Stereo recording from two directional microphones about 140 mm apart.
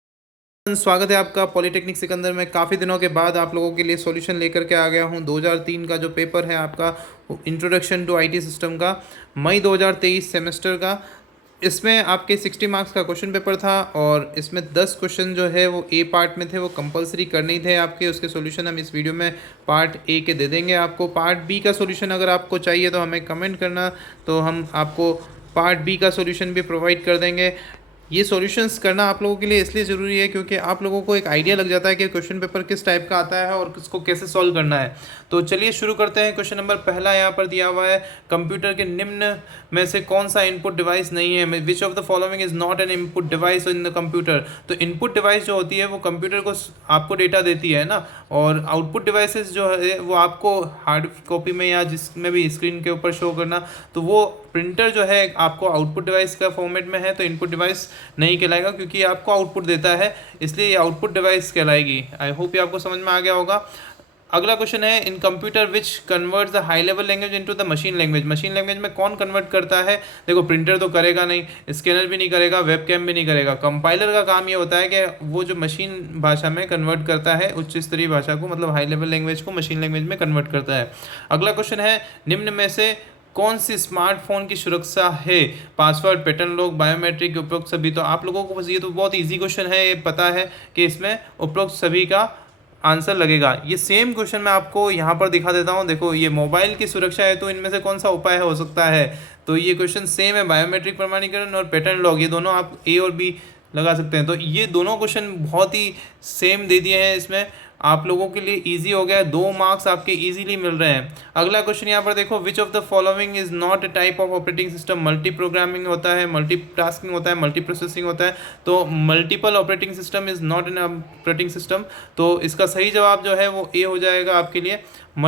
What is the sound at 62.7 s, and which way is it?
Speech, 20° right (ahead or behind).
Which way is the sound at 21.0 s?
20° right (ahead or behind).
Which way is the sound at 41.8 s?
25° right (ahead or behind).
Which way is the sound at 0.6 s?
15° right (ahead or behind).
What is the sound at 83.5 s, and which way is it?
A man's voice, 25° right (ahead or behind).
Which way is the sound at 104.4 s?
20° right (ahead or behind).